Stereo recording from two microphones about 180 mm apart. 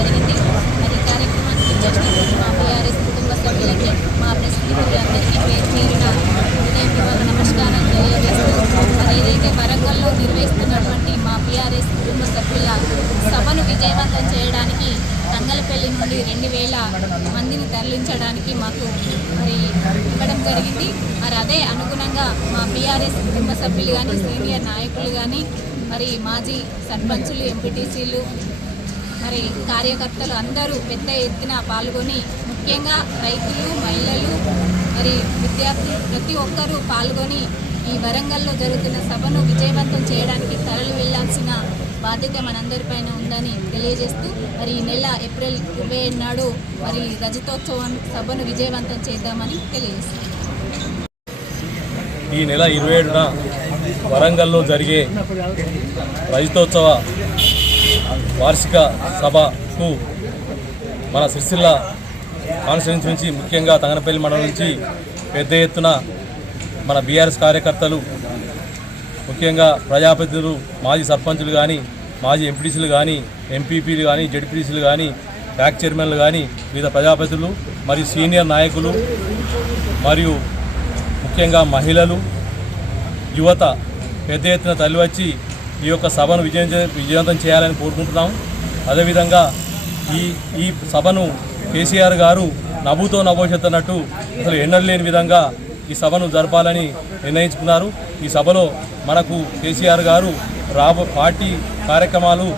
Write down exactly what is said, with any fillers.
జరిగింది. మరి ఈ కార్యక్రమానికి ఇచ్చేసినటువంటి మా బీఆర్ఎస్ కుటుంబ సభ్యులకి, మా ప్రెస్ మిత్రులందరికీ పేరు పేరున హృదయపూర్వక నమస్కారం తెలియజేస్తూ, మరి ఏదైతే వరంగల్లో నిర్వహిస్తున్నటువంటి మా బీఆర్ఎస్ కుటుంబ సభ్యుల సభను విజయవంతం చేయడానికి తంగలపల్లి నుండి రెండు వేల మందిని తరలించడానికి మాకు మరి ఇవ్వడం జరిగింది. మరి అదే అనుగుణంగా మా బీఆర్ఎస్ కుటుంబ సభ్యులు కానీ, సీనియర్ నాయకులు కానీ, మరి మాజీ సర్పంచులు, ఎంపీటీసీలు, మరి కార్యకర్తలు అందరూ పెద్ద ఎత్తున పాల్గొని, ముఖ్యంగా రైతులు, మహిళలు, మరి విద్యార్థులు ప్రతి ఒక్కరూ పాల్గొని ఈ వరంగల్లో జరుగుతున్న సభను విజయవంతం చేయడానికి తరలి వెళ్లాల్సిన బాధ్యత మనందరిపైన ఉందని తెలియజేస్తూ, మరి ఈ నెల ఏప్రిల్ ఇరవై ఏడు నాడు మరి రజతోత్సవం సభను విజయవంతం చేద్దామని తెలియజేస్తాం. ఈ నెల ఇరవై ఏడున వరంగల్లో జరిగే రజతోత్సవ వార్షిక సభకు మన సిరిసిల్ల కాన్స్టిట్యూన్సీ నుంచి, ముఖ్యంగా తంగనపల్లి మండలం నుంచి పెద్ద ఎత్తున మన బీఆర్ఎస్ కార్యకర్తలు, ముఖ్యంగా ప్రజాప్రతినిధులు, మాజీ సర్పంచులు కానీ, మాజీ ఎంపీటీసీలు కానీ, ఎంపీపీలు కానీ, జెడ్పీటీసీలు కానీ, ప్యాక్ చైర్మన్లు కానీ, వివిధ ప్రజాప్రతినిధులు మరియు సీనియర్ నాయకులు మరియు ముఖ్యంగా మహిళలు, యువత పెద్ద ఎత్తున తరలివచ్చి ఈ యొక్క సభను విజయ విజయవంతం చేయాలని కోరుకుంటున్నాము. అదేవిధంగా ఈ ఈ సభను కేసీఆర్ గారు నవ్వుతో నభోషత్ అన్నట్టు అసలు ఎన్నడలేని విధంగా ఈ సభను జరపాలని నిర్ణయించుకున్నారు. ఈ సభలో మనకు కేసీఆర్ గారు రాబో పార్టీ కార్యక్రమాలు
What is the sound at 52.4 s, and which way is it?
A man's voice, 30° left (ahead or behind).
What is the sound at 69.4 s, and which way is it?
A man's voice, 30° left (ahead or behind).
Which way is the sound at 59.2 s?
Centre (ahead or behind).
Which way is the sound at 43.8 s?
40° left (ahead or behind).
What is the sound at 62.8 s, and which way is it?
A man's voice, 30° left (ahead or behind).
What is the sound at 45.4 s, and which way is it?
A man's voice, 40° left (ahead or behind).